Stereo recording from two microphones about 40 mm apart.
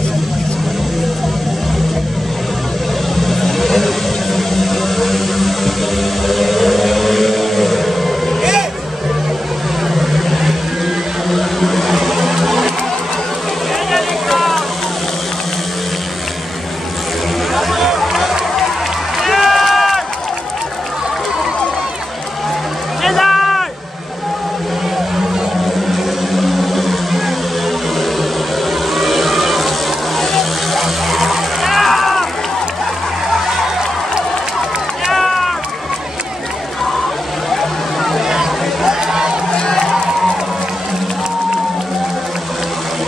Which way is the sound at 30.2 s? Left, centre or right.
Centre.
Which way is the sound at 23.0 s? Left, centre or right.
Centre.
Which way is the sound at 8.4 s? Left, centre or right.
Centre.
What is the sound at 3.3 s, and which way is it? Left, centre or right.
Vehicle, centre.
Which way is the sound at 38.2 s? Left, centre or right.
Centre.